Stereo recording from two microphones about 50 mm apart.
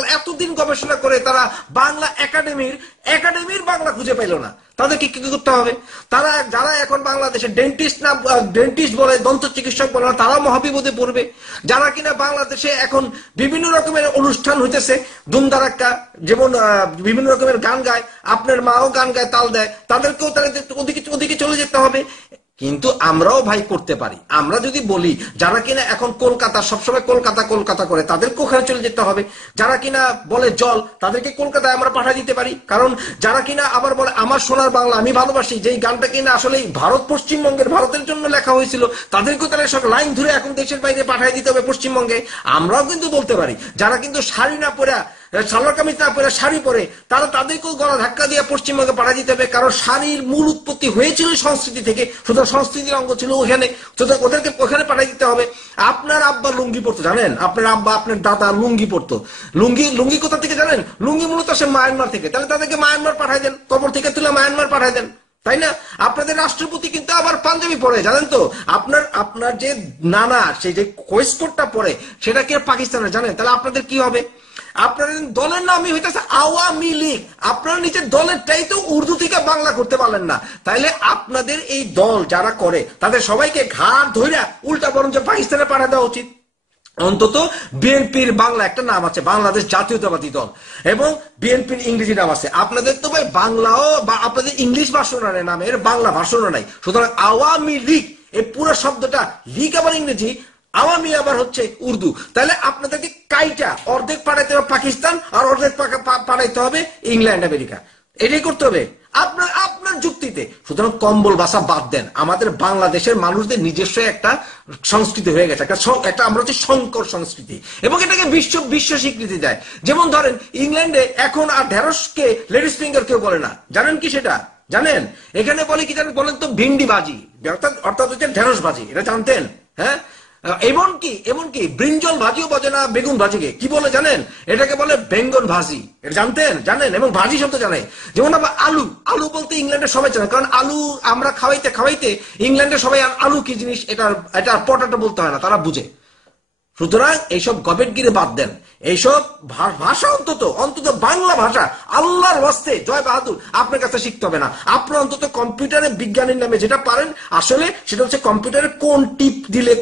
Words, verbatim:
এতদিন গবেষণা করে তারা বাংলা একাডেমির একাডেমির বাংলা খুঁজে পেল না। তাদেরকে কি করতে হবে? তারা যারা এখন বাংলাদেশে ডেন্টিস্ট না ডেন্টিস্ট বলে, দন্ত চিকিৎসক বলে না, তারা মহাবিপদে পড়বে। যারা কিনা বাংলাদেশে এখন বিভিন্ন রকমের অনুষ্ঠান হইতেছে দুমদারাক্কা, যেমন বিভিন্ন রকমের গান গায়, আপনার মাও গান গায়, তাল দেয়, তাদেরকেও তাদের ওদিকে ওদিকে চলে যেতে হবে। কিন্তু আমরাও ভাই করতে পারি। আমরা যদি বলি যারা কিনা এখন কলকাতা সবসময় কলকাতা কলকাতা করে, তাদেরকে ওখানে চলে যেতে হবে। যারা কিনা বলে জল, তাদেরকে কলকাতায় আমরা পাঠিয়ে দিতে পারি। কারণ যারা কিনা আবার বলে আমার সোনার বাংলা আমি ভালোবাসি, যেই গানটা কিনা আসলে ভারত পশ্চিমবঙ্গের ভারতের জন্য লেখা হয়েছিল, তাদেরকেও তারা সব লাইন ধরে এখন দেশের বাইরে পাঠিয়ে দিতে হবে পশ্চিমবঙ্গে। আমরাও কিন্তু বলতে পারি যারা কিন্তু শাড়ি না পরে, সালোয়ার কামিজ না পরে শাড়ি পরে, তারা তাদেরকেও গলা ধাক্কা দিয়ে পশ্চিমবঙ্গে পাঠিয়ে দিতে হবে। কারণ শাড়ির মূল উৎপত্তি হয়েছিল সংস্কৃতি থেকে, সুতরাং সংস্কৃতির অঙ্গ ছিল ওখানে, সুতরাং ওদেরকে ওখানে পাঠিয়ে দিতে হবে। আপনার আব্বা লুঙ্গি পড়তো জানেন? আপনার আব্বা আপনার দাদা লুঙ্গি পড়তো। লুঙ্গি লুঙ্গি কোথা থেকে জানেন? লুঙ্গি মূলত আসে মায়ানমার থেকে। তাহলে তাদেরকে মায়ানমার পাঠিয়ে দেন, কবর থেকে তুলে মায়ানমার পাঠিয়ে দেন, তাই না? আপনাদের রাষ্ট্রপতি কিন্তু আবার পাঞ্জাবি পরে, জানেন তো? আপনার আপনার যে নানা সেই যে কোয়েস্টটা পরে, সেটা কি পাকিস্তানের, জানেন? তাহলে আপনাদের কি হবে? আপনাদের দলের নামই হইতেছে আওয়ামী লীগ। আপনারা নিচের দলেরটাই তো উর্দু থেকে বাংলা করতে পারলেন না। তাইলে আপনাদের এই দল যারা করে তাদের সবাইকে ঘাড় ধইরা উল্টা বরঞ্চ পাকিস্তানে পাঠিয়ে দেওয়া উচিত। অন্তত বিএনপির বাংলা একটা নাম আছে, বাংলাদেশ জাতীয়তাবাদী দল, এবং বিএনপির ইংরেজি নাম আছে। আপনাদের তো ভাই বাংলাও বা আপনাদের ইংলিশ ভাষণ নামের বাংলা ভাষণও নাই। সুতরাং আওয়ামী লীগ এই পুরো শব্দটা, লীগ আবার ইংরেজি, আওয়ামী আবার হচ্ছে উর্দু। তাহলে আপনাদেরকে কাইটা অর্ধেক পাঠাইতে হবে পাকিস্তান আর অর্ধেক পাঠাইতে হবে ইংল্যান্ড আমেরিকা, এটাই করতে হবে আপনার আপনার যুক্তিতে। সুতরাং কম্বল ভাষা বাদ দেন। আমাদের বাংলাদেশের মানুষদের নিজস্ব একটা সংস্কৃতি হয়ে গেছে, একটা আমরা হচ্ছে সংকর সংস্কৃতি, এবং এটাকে বিশ্ব বিশ্ব স্বীকৃতি দেয়। যেমন ধরেন ইংল্যান্ডে এখন আর ঢেঁড়সকে লেডিস ফিঙ্গার কেউ বলে না, জানেন কি সেটা? জানেন এখানে বলে কি জানেন? বলেন তো ভিন্ডি ভাজি, অর্থাৎ অর্থাৎ হচ্ছে ঢেঁড়স ভাজি, এটা জানতেন? হ্যাঁ, এমনকি এমনকি ব্রিঞ্জল ভাজিও বলে না বেগুন ভাজিকে, কি বলে জানেন? এটাকে বলে বেঙ্গন ভাজি, এটা জানতেন? জানেন? এবং ভাজি শব্দ জানে। যেমন আবার আলু, আলু বলতে ইংল্যান্ডে সবাই জানে, কারণ আলু আমরা খাওয়াইতে খাওয়াইতে ইংল্যান্ডে সবাই আলু কি জিনিস এটা এটা পটাটো বলতে হয় না, তারা বুঝে। সুতরাং এইসব গবেটগিরি বাদ দেন। এইসব ভাষা অন্তত অন্তত বাংলা ভাষা আল্লাহর ওয়াস্তে জয় বাহাদুর আপনার কাছে শিখতে হবে না। আপনার অন্তত কম্পিউটারে বিজ্ঞানের নামে যেটা পারেন আসলে সেটা হচ্ছে কম্পিউটারে কোন টিপ দিলে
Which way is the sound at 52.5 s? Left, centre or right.
Centre.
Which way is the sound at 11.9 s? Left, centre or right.
Left.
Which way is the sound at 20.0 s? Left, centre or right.
Left.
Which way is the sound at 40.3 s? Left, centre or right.
Centre.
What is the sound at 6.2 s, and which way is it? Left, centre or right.
Speech, left.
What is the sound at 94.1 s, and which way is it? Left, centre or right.
Speech, centre.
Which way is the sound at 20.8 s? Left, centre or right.
Centre.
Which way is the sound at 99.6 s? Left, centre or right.
Left.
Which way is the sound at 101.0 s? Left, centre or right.
Centre.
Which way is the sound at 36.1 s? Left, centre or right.
Left.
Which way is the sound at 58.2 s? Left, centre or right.
Left.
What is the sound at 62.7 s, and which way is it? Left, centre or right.
Speech, centre.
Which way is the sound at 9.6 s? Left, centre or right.
Left.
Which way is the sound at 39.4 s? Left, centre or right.
Left.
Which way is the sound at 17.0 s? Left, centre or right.
Left.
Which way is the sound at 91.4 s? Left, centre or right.
Left.